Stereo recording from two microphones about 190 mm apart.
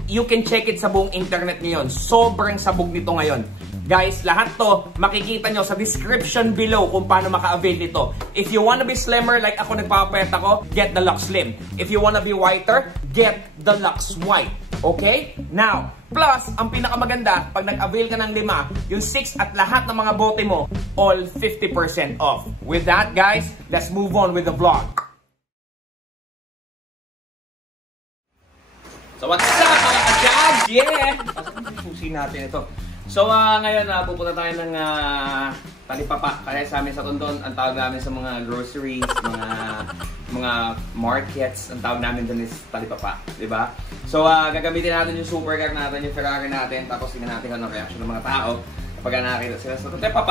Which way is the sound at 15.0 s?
20° right (ahead or behind).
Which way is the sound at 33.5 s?
5° left (ahead or behind).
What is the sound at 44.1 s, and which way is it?
Speech, centre (ahead or behind).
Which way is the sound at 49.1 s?
5° left (ahead or behind).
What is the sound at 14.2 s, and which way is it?
Speech, centre (ahead or behind).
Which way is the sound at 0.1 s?
10° right (ahead or behind).